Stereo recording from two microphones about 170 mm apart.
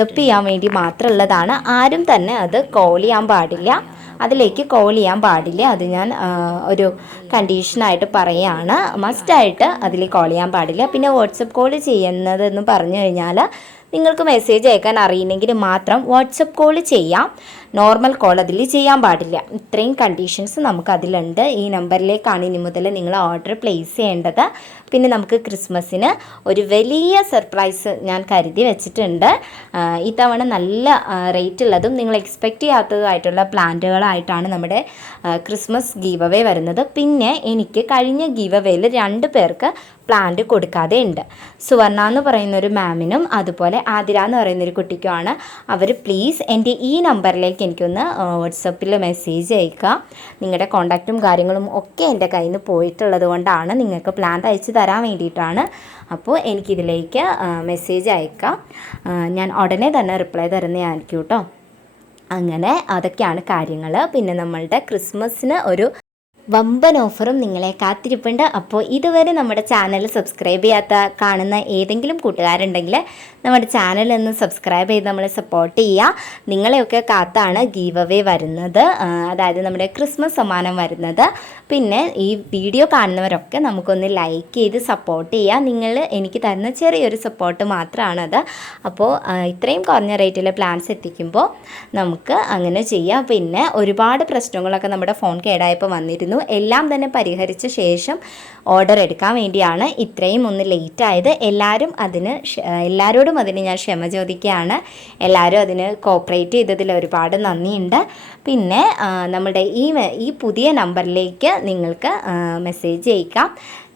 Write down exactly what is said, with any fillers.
ചെയ്യാൻ വേണ്ടി മാത്രമുള്ളതാണ്. ആരും തന്നെ അത് കോൾ ചെയ്യാൻ പാടില്ല, അതിലേക്ക് കോൾ ചെയ്യാൻ പാടില്ല. അത് ഞാൻ ഒരു കണ്ടീഷനായിട്ട് പറയുകയാണ്. മസ്റ്റായിട്ട് അതിൽ കോൾ ചെയ്യാൻ പാടില്ല. പിന്നെ വാട്സപ്പ് കോൾ ചെയ്യുന്നതെന്ന് പറഞ്ഞു കഴിഞ്ഞാൽ നിങ്ങൾക്ക് മെസ്സേജ് അയക്കാൻ അറിയില്ലെങ്കിൽ മാത്രം വാട്സപ്പ് കോൾ ചെയ്യാം, നോർമൽ കോൾ അതിൽ ചെയ്യാൻ പാടില്ല. ഇത്രയും കണ്ടീഷൻസ് നമുക്ക് അതിലുണ്ട്. ഈ നമ്പറിലേക്കാണ് ഇനി മുതൽ നിങ്ങൾ ഓർഡർ പ്ലേസ് ചെയ്യേണ്ടത്. പിന്നെ നമുക്ക് ക്രിസ്മസിന് ഒരു വലിയ സർപ്രൈസ് ഞാൻ കരുതി വെച്ചിട്ടുണ്ട്. ഇത്തവണ നല്ല റേറ്റ് ഉള്ളതും നിങ്ങൾ എക്സ്പെക്റ്റ് ചെയ്യാത്തതുമായിട്ടുള്ള പ്ലാന്റുകളായിട്ടാണ് നമ്മുടെ ക്രിസ്മസ് ഗീവ് അവേ വരുന്നത്. പിന്നെ എനിക്ക് കഴിഞ്ഞ ഗീവ് അവേയിൽ രണ്ട് പേർക്ക് പ്ലാന്റ് കൊടുക്കാതെ ഉണ്ട്. സുവർണ എന്ന് പറയുന്നൊരു മാമിനും അതുപോലെ ആതിര എന്ന് പറയുന്നൊരു കുട്ടിക്കുമാണ്. അവർ പ്ലീസ് എൻ്റെ ഈ നമ്പറിലേക്ക് എനിക്കൊന്ന് വാട്സപ്പിൽ മെസ്സേജ് അയക്കുക. നിങ്ങളുടെ കോൺടാക്റ്റും കാര്യങ്ങളും ഒക്കെ എൻ്റെ കയ്യിൽ നിന്ന് പോയിട്ടുള്ളത് കൊണ്ടാണ്, നിങ്ങൾക്ക് പ്ലാന്റ് അയച്ചു തരാൻ വേണ്ടിയിട്ടാണ്. അപ്പോൾ എനിക്കിതിലേക്ക് മെസ്സേജ് അയക്കാം, ഞാൻ ഉടനെ തന്നെ റിപ്ലൈ തരുന്നതായിരിക്കും കേട്ടോ. അങ്ങനെ അതൊക്കെയാണ് കാര്യങ്ങൾ. പിന്നെ നമ്മളുടെ ക്രിസ്മസിന് ഒരു വമ്പൻ ഓഫറും നിങ്ങളെ കാത്തിരിപ്പുണ്ട്. അപ്പോൾ ഇതുവരെ നമ്മുടെ ചാനൽ സബ്സ്ക്രൈബ് ചെയ്യാത്ത കാണുന്ന ഏതെങ്കിലും കൂട്ടുകാരുണ്ടെങ്കിൽ നമ്മുടെ ചാനൽ ഒന്ന് സബ്സ്ക്രൈബ് ചെയ്ത് നമ്മളെ സപ്പോർട്ട് ചെയ്യുക. നിങ്ങളെയൊക്കെ കാത്താണ് ഗീവ് അവേ വരുന്നത്, അതായത് നമ്മുടെ ക്രിസ്മസ് സമ്മാനം വരുന്നത്. പിന്നെ ഈ വീഡിയോ കാണുന്നവരൊക്കെ നമുക്കൊന്ന് ലൈക്ക് ചെയ്ത് സപ്പോർട്ട് ചെയ്യുക. നിങ്ങൾ എനിക്ക് തരുന്ന ചെറിയൊരു സപ്പോർട്ട് മാത്രമാണത്. അപ്പോൾ ഇത്രയും കുറഞ്ഞ റേറ്റിൽ പ്ലാൻസ് എത്തിക്കുമ്പോൾ നമുക്ക് അങ്ങനെ ചെയ്യാം. പിന്നെ ഒരുപാട് പ്രശ്നങ്ങളൊക്കെ നമ്മുടെ ഫോൺ കേടായപ്പോൾ വന്നിരുന്നു. എല്ലാം തന്നെ പരിഹരിച്ച ശേഷം ഓർഡർ എടുക്കാൻ വേണ്ടിയാണ് ഇത്രയും ഒന്ന് ലേറ്റ് ആയത്. എല്ലാവരും അതിന് എല്ലാവരോടും അതിന് ഞാൻ ക്ഷമ ചോദിക്കുകയാണ്. എല്ലാവരും അതിന് കോപ്പറേറ്റ് ചെയ്തതിൽ ഒരുപാട് നന്ദിയുണ്ട്. പിന്നെ നമ്മുടെ ഈ ഈ പുതിയ നമ്പറിലേക്ക് നിങ്ങൾക്ക് മെസ്സേജ് അയക്കാം.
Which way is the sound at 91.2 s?
5° left (ahead or behind).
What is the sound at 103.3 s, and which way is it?
A woman's voice, centre (ahead or behind).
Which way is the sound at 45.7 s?
10° left (ahead or behind).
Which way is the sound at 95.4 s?
15° left (ahead or behind).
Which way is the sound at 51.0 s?
20° left (ahead or behind).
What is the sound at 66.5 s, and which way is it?
A woman's voice, 25° left (ahead or behind).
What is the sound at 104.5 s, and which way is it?
A woman's voice, 15° left (ahead or behind).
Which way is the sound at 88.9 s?
10° right (ahead or behind).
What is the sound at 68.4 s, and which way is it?
A woman's voice, 10° left (ahead or behind).